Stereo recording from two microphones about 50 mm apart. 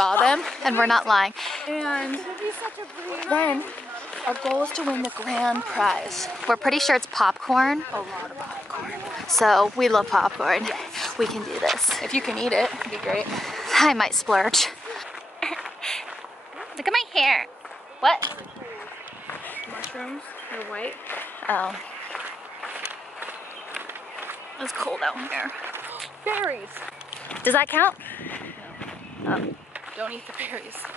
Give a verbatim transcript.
Saw them, and we're not lying. And then our goal is to win the grand prize. We're pretty sure it's popcorn. A lot of popcorn. So we love popcorn. Yes. We can do this. If you can eat it, it'd be great. I might splurge. Look at my hair. What? Mushrooms. They're white. Oh. It's cold out here. Berries. Does that count? No. Oh. Don't eat the berries.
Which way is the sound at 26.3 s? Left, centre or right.
Right.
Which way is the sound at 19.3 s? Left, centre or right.
Left.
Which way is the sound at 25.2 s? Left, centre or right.
Right.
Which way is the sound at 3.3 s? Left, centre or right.
Left.